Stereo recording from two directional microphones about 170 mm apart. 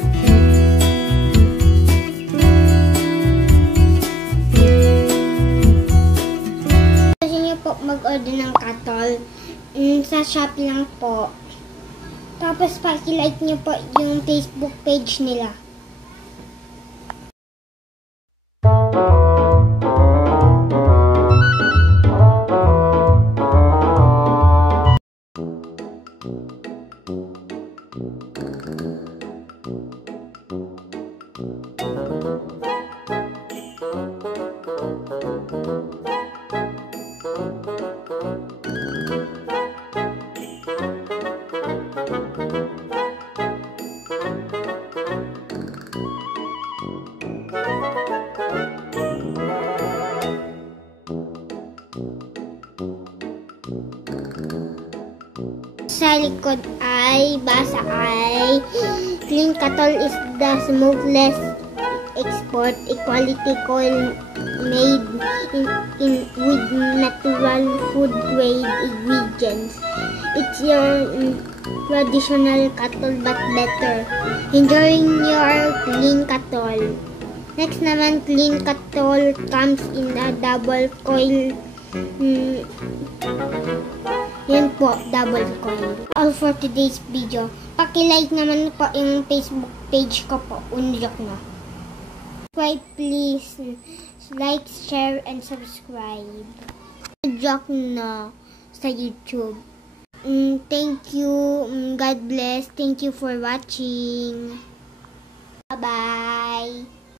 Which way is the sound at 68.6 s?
10° right (ahead or behind).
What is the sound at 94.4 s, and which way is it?
Female singing, 15° left (ahead or behind).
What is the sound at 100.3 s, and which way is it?
Female singing, 25° left (ahead or behind).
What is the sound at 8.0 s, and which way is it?
Plop, 25° left (ahead or behind).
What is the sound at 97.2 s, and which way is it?
A child's voice, 20° left (ahead or behind).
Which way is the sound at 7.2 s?
20° left (ahead or behind).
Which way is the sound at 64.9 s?
10° left (ahead or behind).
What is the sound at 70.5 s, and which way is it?
Speech, 10° left (ahead or behind).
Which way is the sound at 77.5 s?
15° left (ahead or behind).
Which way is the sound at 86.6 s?
20° left (ahead or behind).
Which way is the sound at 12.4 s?
20° left (ahead or behind).